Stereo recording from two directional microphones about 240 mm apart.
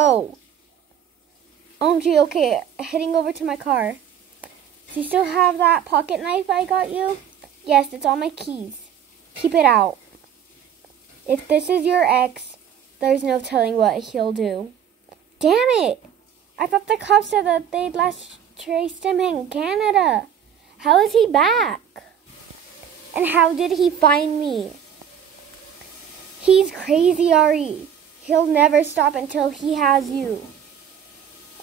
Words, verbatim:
Oh. O M G, okay, heading over to my car. Do you still have that pocket knife I got you? Yes, it's on my keys. Keep it out. If this is your ex, there's no telling what he'll do. Damn it! I thought the cops said that they'd last traced him in Canada. How is he back? And how did he find me? He's crazy, Ari. He'll never stop until he has you.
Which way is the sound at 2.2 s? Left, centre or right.
Centre.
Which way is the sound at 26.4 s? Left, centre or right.
Centre.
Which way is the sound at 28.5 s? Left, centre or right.
Centre.